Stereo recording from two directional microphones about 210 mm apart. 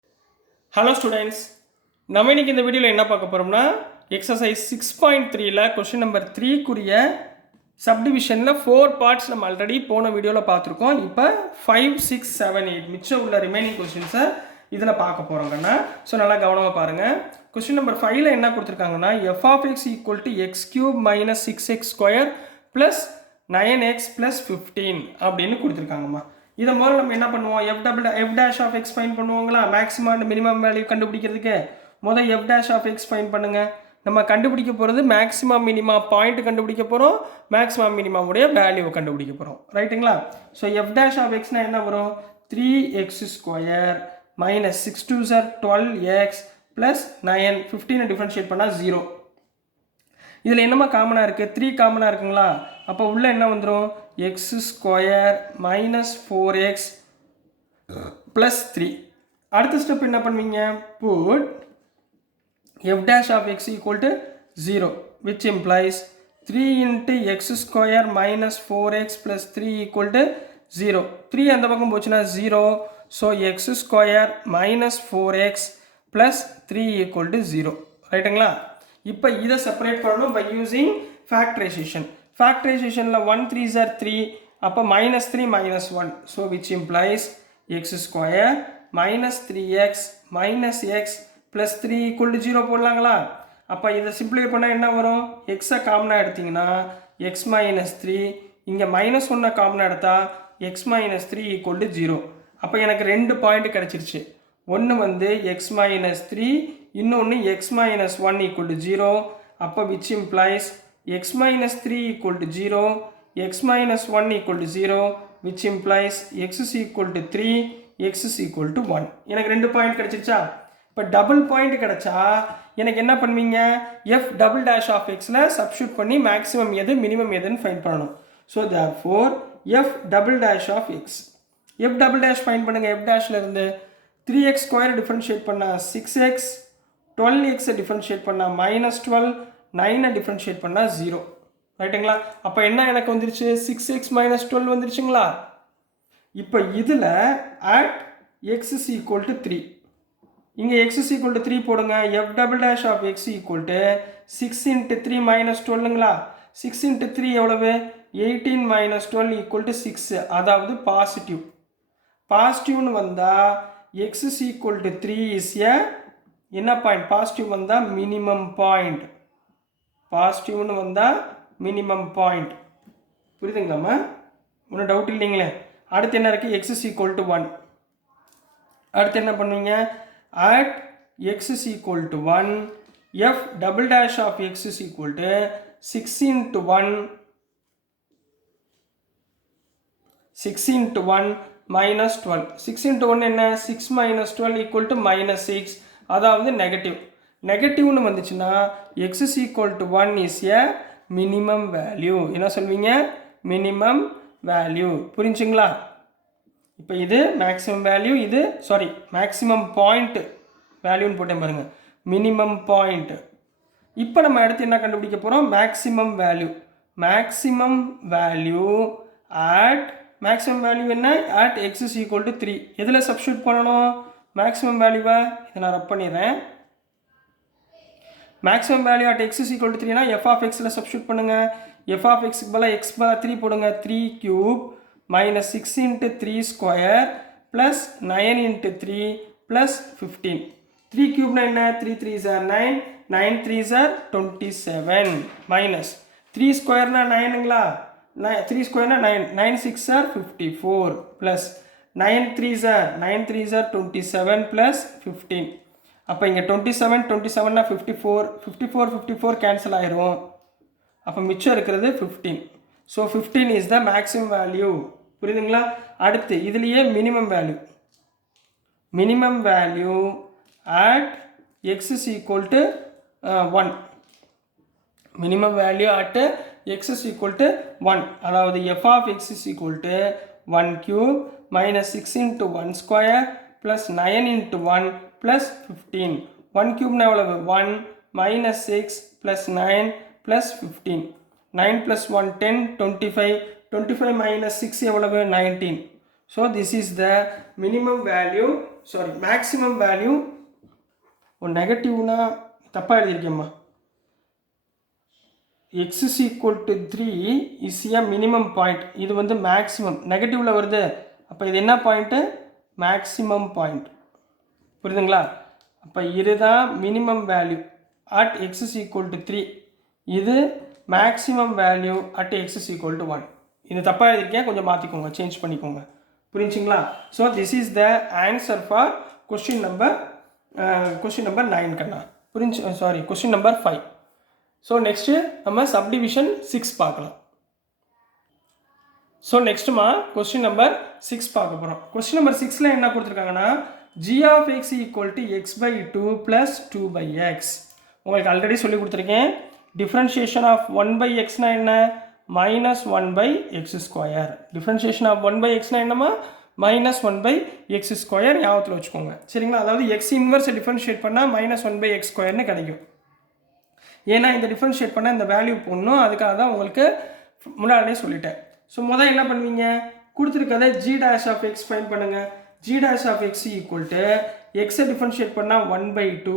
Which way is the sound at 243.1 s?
40° right (ahead or behind).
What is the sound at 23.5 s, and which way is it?
Speech, 45° right (ahead or behind).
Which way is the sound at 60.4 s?
45° right (ahead or behind).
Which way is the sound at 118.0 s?
40° right (ahead or behind).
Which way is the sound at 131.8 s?
40° right (ahead or behind).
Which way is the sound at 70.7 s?
50° right (ahead or behind).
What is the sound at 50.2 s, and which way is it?
Speech, 45° right (ahead or behind).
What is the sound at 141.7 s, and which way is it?
Speech, 30° right (ahead or behind).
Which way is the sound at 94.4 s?
45° right (ahead or behind).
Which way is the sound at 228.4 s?
40° right (ahead or behind).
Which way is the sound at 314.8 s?
25° right (ahead or behind).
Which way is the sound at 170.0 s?
35° right (ahead or behind).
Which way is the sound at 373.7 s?
45° right (ahead or behind).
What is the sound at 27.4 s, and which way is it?
Speech, 50° right (ahead or behind).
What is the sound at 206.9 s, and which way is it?
A woman's voice, 35° right (ahead or behind).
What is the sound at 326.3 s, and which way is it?
Speech, 45° right (ahead or behind).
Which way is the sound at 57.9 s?
50° right (ahead or behind).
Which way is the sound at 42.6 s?
50° right (ahead or behind).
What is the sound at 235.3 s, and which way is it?
Speech, 35° right (ahead or behind).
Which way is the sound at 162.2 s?
35° right (ahead or behind).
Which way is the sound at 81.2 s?
45° right (ahead or behind).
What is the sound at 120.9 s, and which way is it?
Speech, 35° right (ahead or behind).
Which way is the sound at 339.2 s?
30° right (ahead or behind).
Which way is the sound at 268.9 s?
35° right (ahead or behind).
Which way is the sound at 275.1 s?
40° right (ahead or behind).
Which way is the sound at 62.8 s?
50° right (ahead or behind).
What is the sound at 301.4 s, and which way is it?
Speech, 25° right (ahead or behind).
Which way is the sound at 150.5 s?
35° right (ahead or behind).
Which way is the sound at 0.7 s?
35° right (ahead or behind).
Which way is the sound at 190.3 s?
35° right (ahead or behind).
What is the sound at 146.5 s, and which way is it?
Speech, 35° right (ahead or behind).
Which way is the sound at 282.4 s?
35° right (ahead or behind).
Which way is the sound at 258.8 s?
35° right (ahead or behind).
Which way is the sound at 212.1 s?
35° right (ahead or behind).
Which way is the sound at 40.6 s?
50° right (ahead or behind).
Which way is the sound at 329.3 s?
40° right (ahead or behind).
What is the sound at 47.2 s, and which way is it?
Speech, 50° right (ahead or behind).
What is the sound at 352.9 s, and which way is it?
Speech, 30° right (ahead or behind).